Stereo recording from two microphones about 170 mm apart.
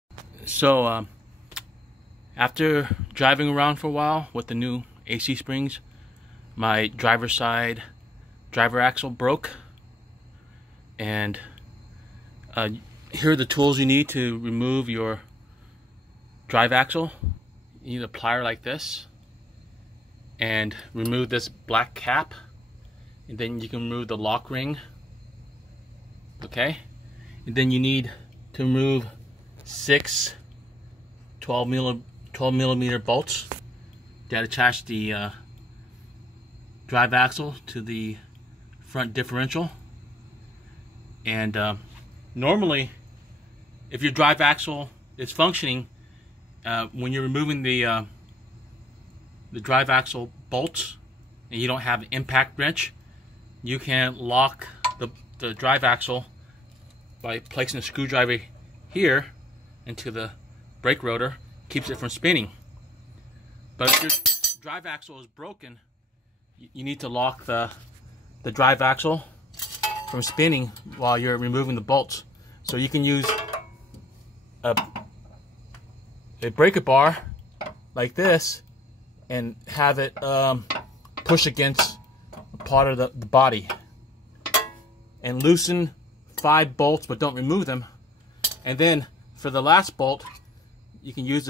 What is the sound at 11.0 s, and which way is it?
Speech, 5° right (ahead or behind).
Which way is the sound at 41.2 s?
5° right (ahead or behind).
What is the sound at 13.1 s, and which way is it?
Speech, 25° right (ahead or behind).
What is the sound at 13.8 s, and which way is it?
Speech, 15° right (ahead or behind).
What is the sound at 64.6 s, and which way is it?
Speech, 5° right (ahead or behind).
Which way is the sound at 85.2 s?
20° left (ahead or behind).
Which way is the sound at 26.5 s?
Centre (ahead or behind).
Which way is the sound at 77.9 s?
20° left (ahead or behind).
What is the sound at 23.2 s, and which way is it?
Speech, centre (ahead or behind).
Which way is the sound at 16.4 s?
5° right (ahead or behind).